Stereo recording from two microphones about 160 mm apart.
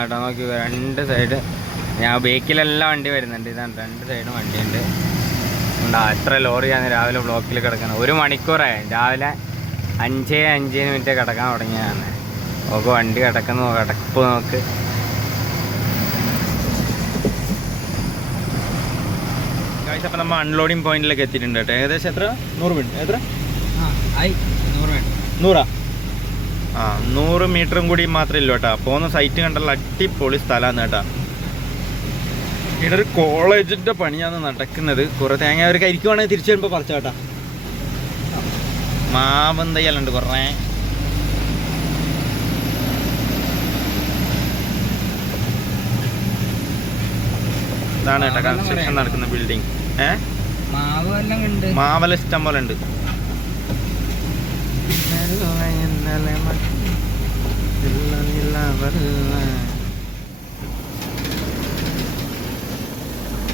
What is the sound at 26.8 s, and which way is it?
Speech, 15° left (ahead or behind).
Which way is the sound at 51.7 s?
15° left (ahead or behind).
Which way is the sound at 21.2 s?
15° left (ahead or behind).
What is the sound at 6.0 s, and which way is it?
Speech, 10° left (ahead or behind).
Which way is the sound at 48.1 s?
10° left (ahead or behind).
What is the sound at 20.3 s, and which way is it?
Speech, 5° left (ahead or behind).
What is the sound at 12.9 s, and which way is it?
Speech, 15° left (ahead or behind).